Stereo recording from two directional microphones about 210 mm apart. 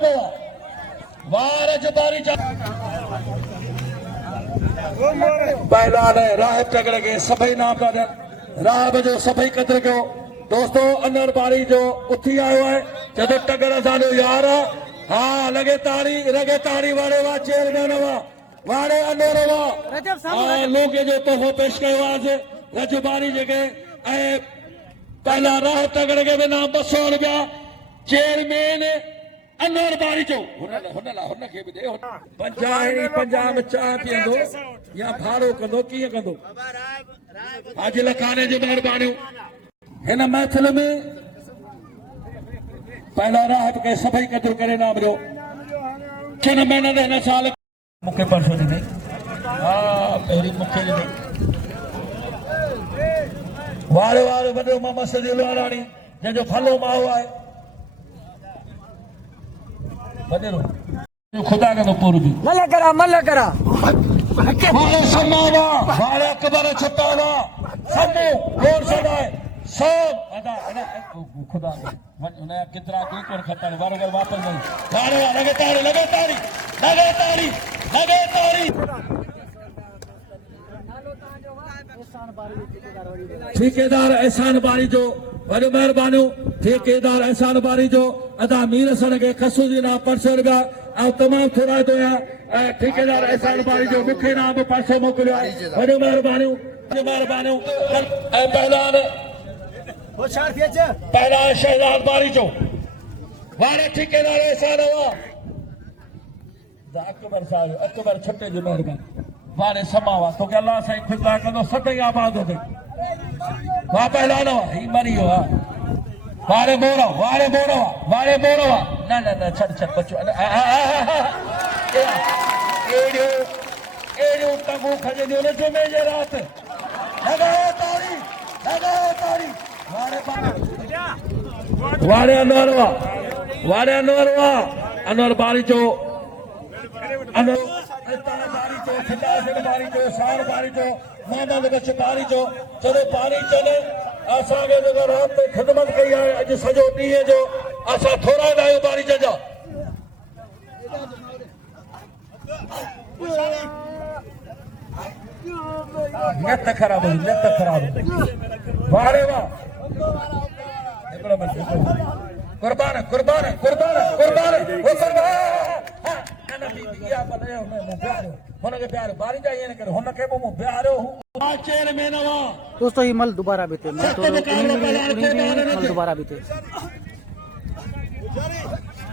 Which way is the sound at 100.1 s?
55° right (ahead or behind).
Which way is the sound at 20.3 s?
30° right (ahead or behind).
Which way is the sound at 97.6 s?
20° left (ahead or behind).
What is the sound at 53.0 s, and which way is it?
Vehicle, 15° left (ahead or behind).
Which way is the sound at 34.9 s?
55° right (ahead or behind).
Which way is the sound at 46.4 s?
30° right (ahead or behind).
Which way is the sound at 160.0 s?
25° left (ahead or behind).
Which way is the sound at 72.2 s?
20° left (ahead or behind).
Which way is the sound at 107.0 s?
40° left (ahead or behind).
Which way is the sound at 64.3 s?
10° left (ahead or behind).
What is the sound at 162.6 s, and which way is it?
A man's voice, centre (ahead or behind).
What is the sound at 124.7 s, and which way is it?
Speech, 5° left (ahead or behind).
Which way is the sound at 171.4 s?
35° left (ahead or behind).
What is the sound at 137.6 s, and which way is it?
A man's voice, 45° left (ahead or behind).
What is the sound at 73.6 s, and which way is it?
A man's voice, 35° left (ahead or behind).